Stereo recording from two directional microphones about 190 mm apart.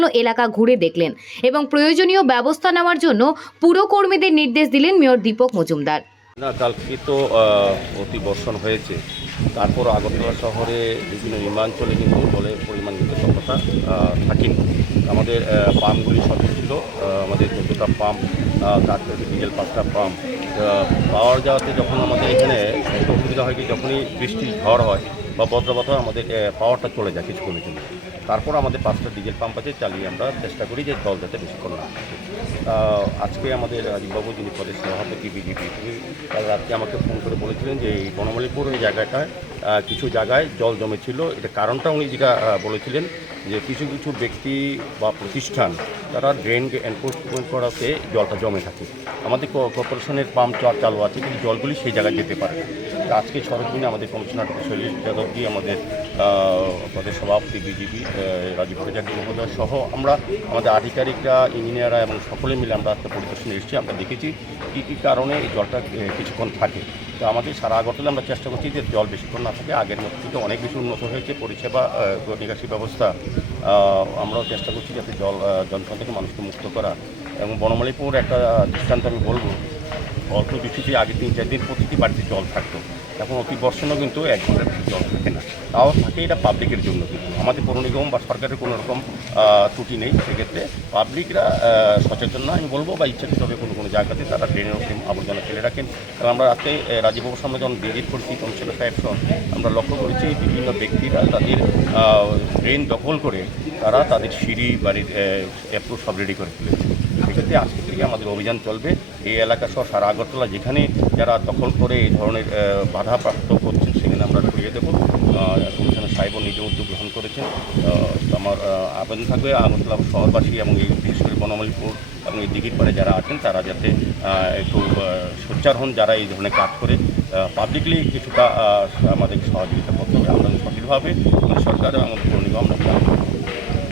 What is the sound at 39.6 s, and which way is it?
Speech, 25° right (ahead or behind).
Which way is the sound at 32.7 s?
20° right (ahead or behind).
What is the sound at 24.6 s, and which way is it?
Speech, 25° right (ahead or behind).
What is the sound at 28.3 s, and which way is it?
Speech, 20° right (ahead or behind).